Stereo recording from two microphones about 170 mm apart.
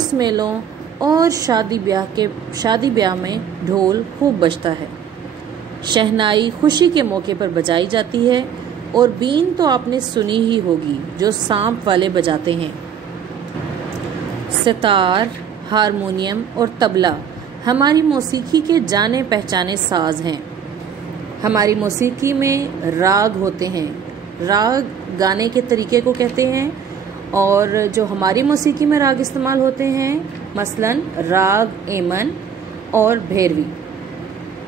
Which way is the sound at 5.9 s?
25° right (ahead or behind).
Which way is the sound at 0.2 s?
25° right (ahead or behind).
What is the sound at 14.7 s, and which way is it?
A woman's voice, 30° right (ahead or behind).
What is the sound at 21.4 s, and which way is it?
A woman's voice, 20° right (ahead or behind).